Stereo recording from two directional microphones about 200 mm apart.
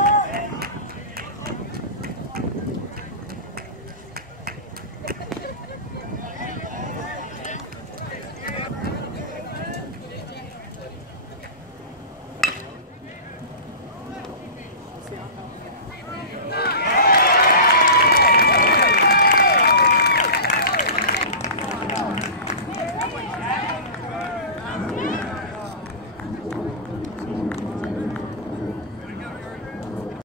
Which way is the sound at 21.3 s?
35° left (ahead or behind).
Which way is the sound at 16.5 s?
55° left (ahead or behind).